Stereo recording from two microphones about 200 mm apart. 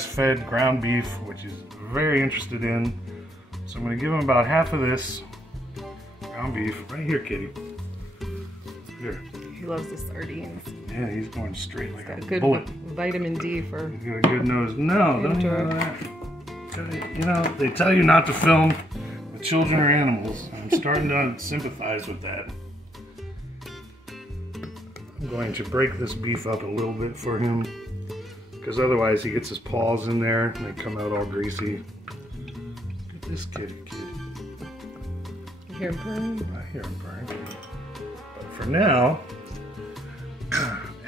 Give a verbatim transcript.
fed ground beef, which he's very interested in. So I'm going to give him about half of this ground beef. Right here, kitty. Here. He loves the sardines. Yeah, he's going straight like a good bullet. Vitamin D for... He's got a good nose. No, don't do that. You know, they tell you not to film with children or animals. I'm starting to sympathize with that. I'm going to break this beef up a little bit for him, because otherwise he gets his paws in there and they come out all greasy. Look at this kitty, kitty. You hear him purring? I hear him purring. But for now,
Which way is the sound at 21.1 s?
40° right (ahead or behind).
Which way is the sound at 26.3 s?
25° right (ahead or behind).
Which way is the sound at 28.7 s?
Centre (ahead or behind).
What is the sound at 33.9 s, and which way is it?
Music, centre (ahead or behind).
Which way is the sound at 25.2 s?
Centre (ahead or behind).